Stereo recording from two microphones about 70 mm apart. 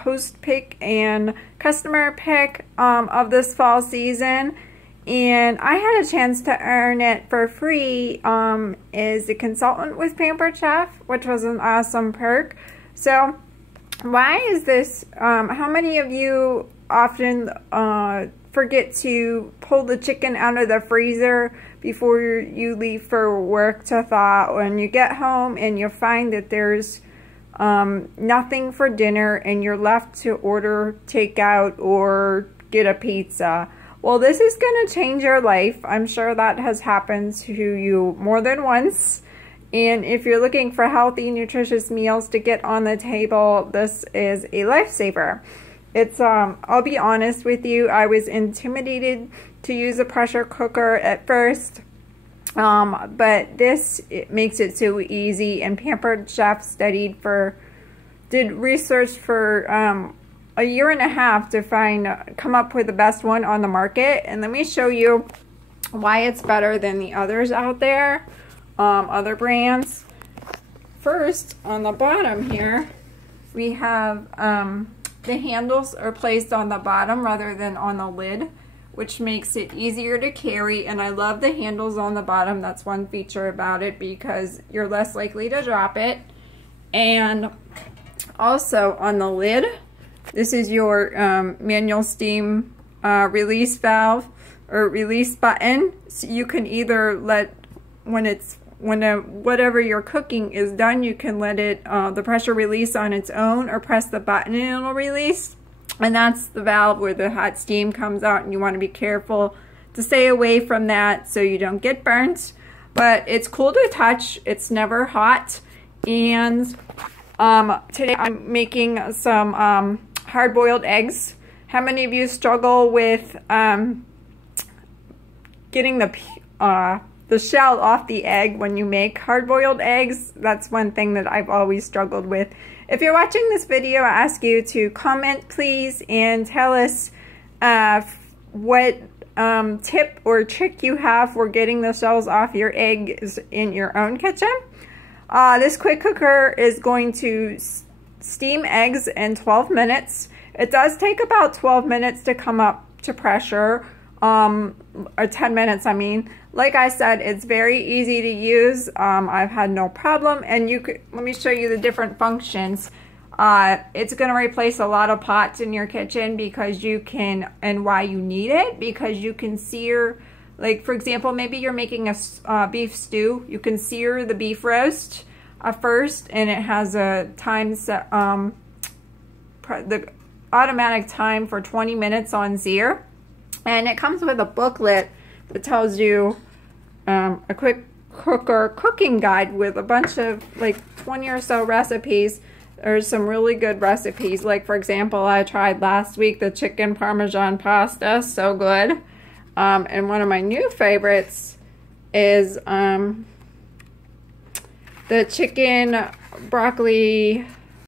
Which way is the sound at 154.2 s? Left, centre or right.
Right.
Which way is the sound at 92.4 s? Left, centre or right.
Right.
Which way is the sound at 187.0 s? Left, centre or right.
Right.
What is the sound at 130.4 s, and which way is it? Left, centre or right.
A woman's voice, right.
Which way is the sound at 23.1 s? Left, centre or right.
Right.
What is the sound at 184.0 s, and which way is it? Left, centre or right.
A woman's voice, right.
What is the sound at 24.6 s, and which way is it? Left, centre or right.
Speech, right.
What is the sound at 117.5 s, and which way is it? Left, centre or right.
A woman's voice, right.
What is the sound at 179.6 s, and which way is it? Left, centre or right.
A woman's voice, right.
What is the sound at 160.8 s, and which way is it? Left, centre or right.
Speech, centre.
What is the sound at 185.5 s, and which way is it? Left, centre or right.
Speech, centre.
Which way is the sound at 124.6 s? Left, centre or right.
Right.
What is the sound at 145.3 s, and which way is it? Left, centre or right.
Speech, right.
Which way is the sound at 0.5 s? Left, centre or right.
Right.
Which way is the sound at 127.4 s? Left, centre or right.
Right.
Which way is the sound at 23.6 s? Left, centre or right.
Right.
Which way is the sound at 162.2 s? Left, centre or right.
Right.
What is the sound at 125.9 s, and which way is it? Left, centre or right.
A woman's voice, right.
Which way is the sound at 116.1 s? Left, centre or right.
Right.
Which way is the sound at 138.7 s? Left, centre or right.
Right.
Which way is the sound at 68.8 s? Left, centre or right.
Right.